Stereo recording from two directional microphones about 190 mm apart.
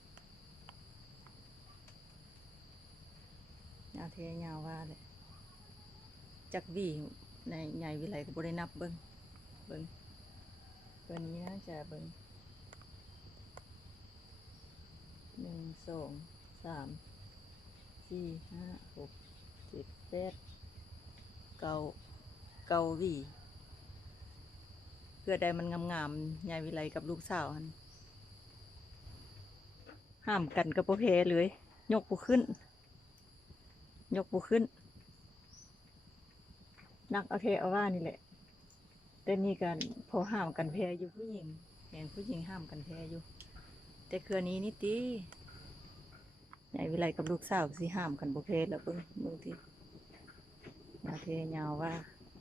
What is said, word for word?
ยาวเทียยาวว่าเลยจักวีในใหญ่วิไลแต่บรินับเบิ้งเบิ้งตัวนี้น่าจะเบิ้งหนึ่งสองสามสี่ห้าหกเจ็ดแปดเก้าเก้าวีเพื่อได้มันงามๆยายวิไลกับลูกสาวฮันห้ามกันกับโปเพเลยยกปูขึ้นยกปูขึ้นนักเอาเทเอาว่านี่แหละแต่นี่กันพอห้ามกันแพ้อยู่ผู้หญิงเห็นผู้หญิงห้ามกันแพ้อยู่แต่เครือนี้นี่ตียายวิไลกับลูกสาวสิห้ามกันโปเพแล้วเพิ่งเมื่อที่ยาวเทยาวว่า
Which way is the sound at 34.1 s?
5° left (ahead or behind).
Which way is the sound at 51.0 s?
10° right (ahead or behind).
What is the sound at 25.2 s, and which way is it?
Speech, 10° left (ahead or behind).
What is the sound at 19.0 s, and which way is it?
Speech, 10° left (ahead or behind).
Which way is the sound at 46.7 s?
10° right (ahead or behind).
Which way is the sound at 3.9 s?
10° right (ahead or behind).